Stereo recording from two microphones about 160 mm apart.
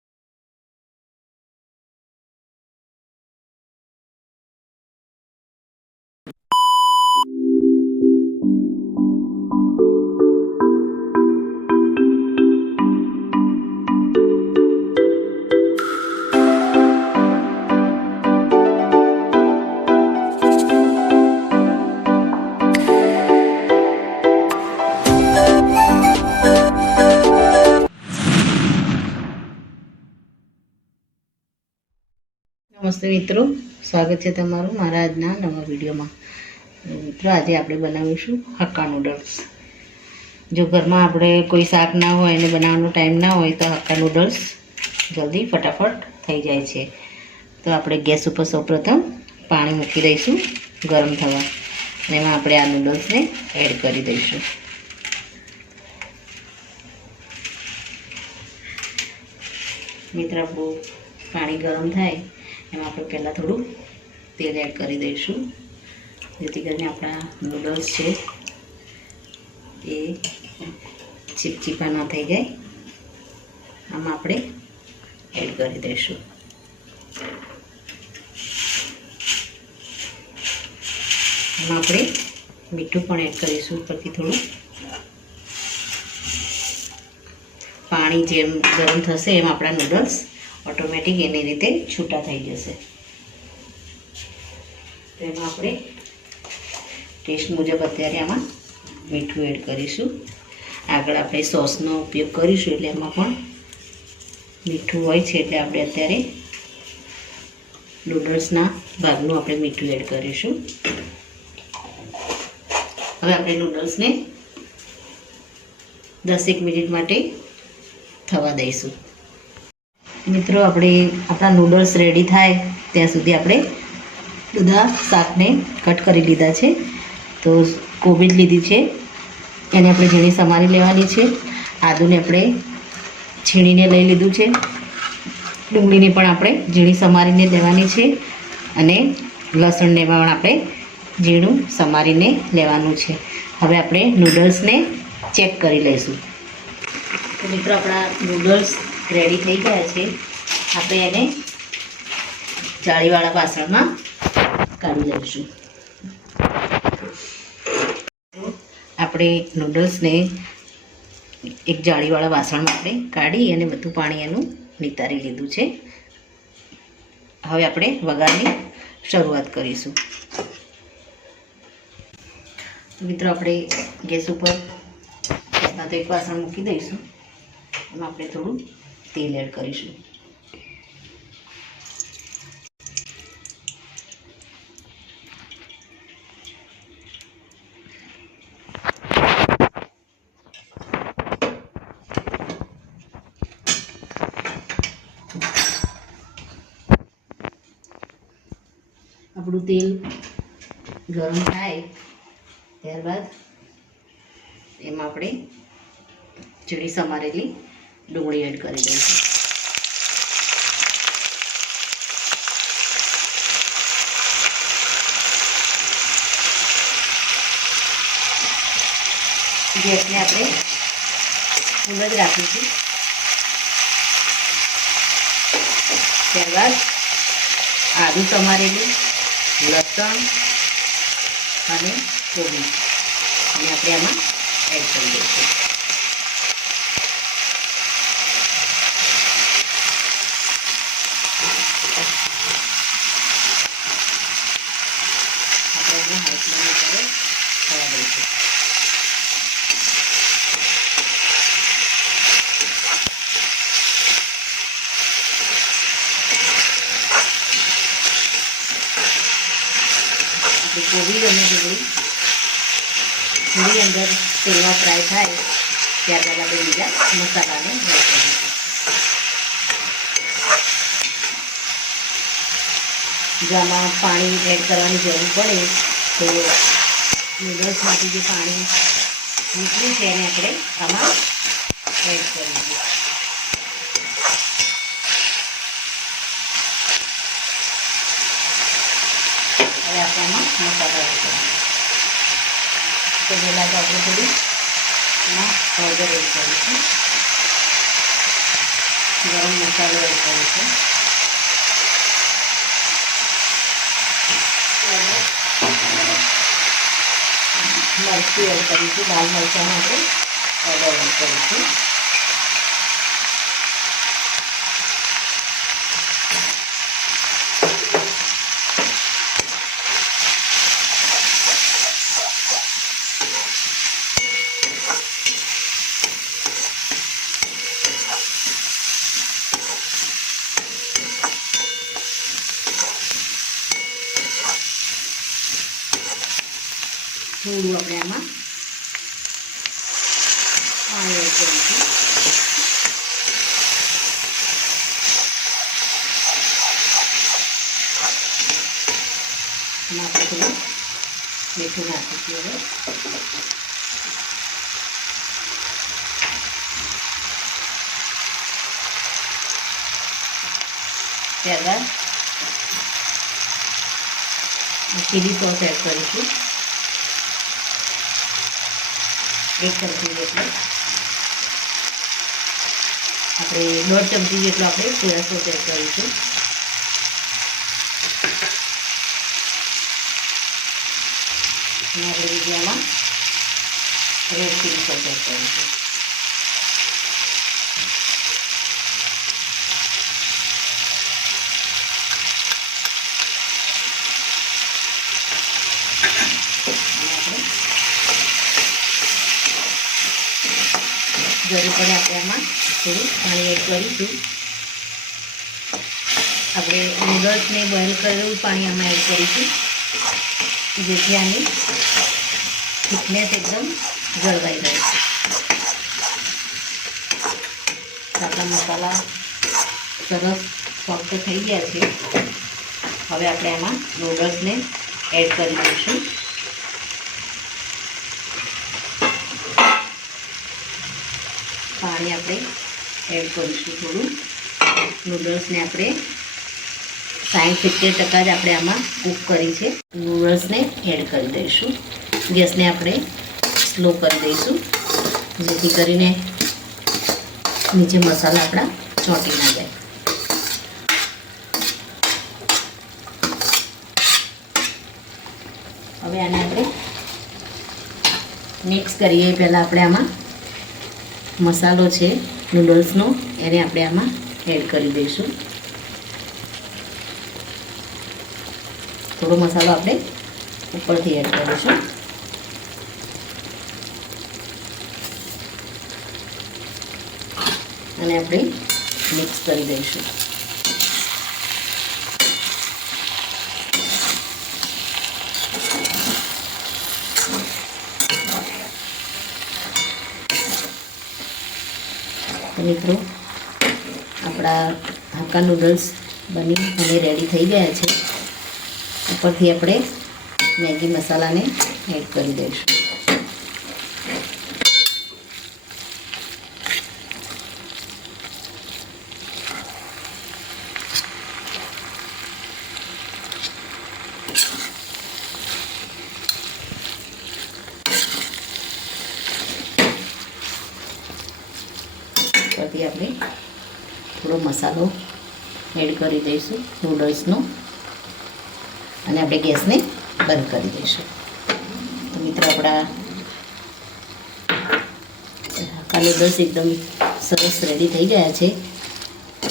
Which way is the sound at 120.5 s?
85° right.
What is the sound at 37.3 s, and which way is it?
Speech, 80° right.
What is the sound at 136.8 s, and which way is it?
Speech, 80° right.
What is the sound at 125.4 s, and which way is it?
Speech, 90° right.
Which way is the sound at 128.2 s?
85° right.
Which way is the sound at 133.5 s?
75° right (ahead or behind).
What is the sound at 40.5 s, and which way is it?
Speech, 65° right (ahead or behind).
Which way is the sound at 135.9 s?
70° right (ahead or behind).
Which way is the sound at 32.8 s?
85° right.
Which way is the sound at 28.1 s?
Centre (ahead or behind).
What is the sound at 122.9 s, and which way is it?
Speech, 85° right.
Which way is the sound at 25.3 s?
Centre (ahead or behind).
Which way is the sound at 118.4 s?
75° right (ahead or behind).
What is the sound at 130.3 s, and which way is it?
Speech, 85° right.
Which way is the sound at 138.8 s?
65° right (ahead or behind).